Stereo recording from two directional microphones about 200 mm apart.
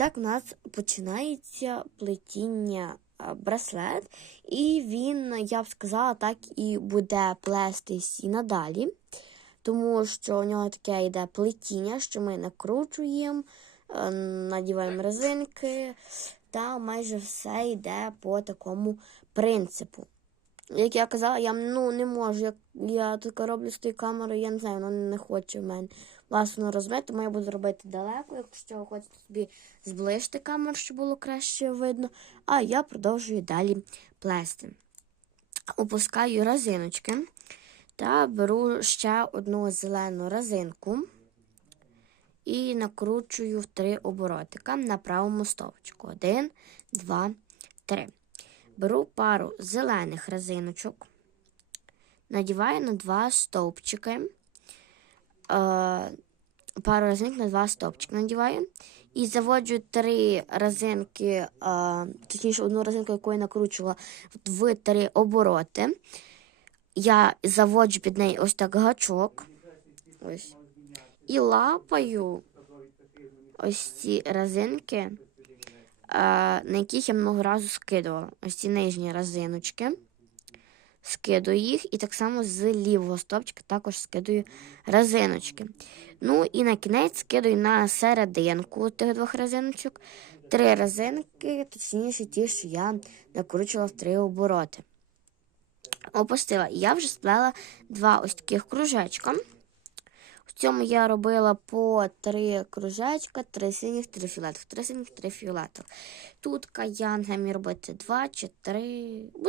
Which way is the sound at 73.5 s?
50° right (ahead or behind).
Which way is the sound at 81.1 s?
50° right (ahead or behind).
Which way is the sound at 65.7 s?
55° right (ahead or behind).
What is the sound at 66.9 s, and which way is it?
Speech, 55° right (ahead or behind).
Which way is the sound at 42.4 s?
55° right (ahead or behind).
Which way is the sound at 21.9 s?
25° right (ahead or behind).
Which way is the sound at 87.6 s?
50° right (ahead or behind).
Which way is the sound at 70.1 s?
45° right (ahead or behind).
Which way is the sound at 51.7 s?
55° right (ahead or behind).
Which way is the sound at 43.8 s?
55° right (ahead or behind).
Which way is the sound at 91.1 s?
35° right (ahead or behind).